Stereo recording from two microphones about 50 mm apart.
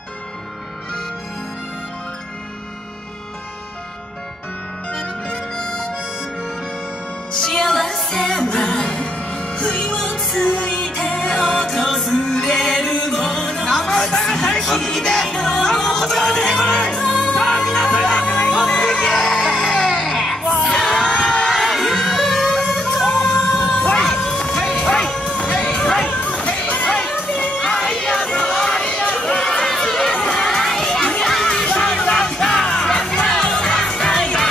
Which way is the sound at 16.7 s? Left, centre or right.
Centre.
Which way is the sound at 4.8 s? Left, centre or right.
Left.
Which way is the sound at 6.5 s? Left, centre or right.
Centre.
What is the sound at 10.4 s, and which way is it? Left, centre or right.
Music, left.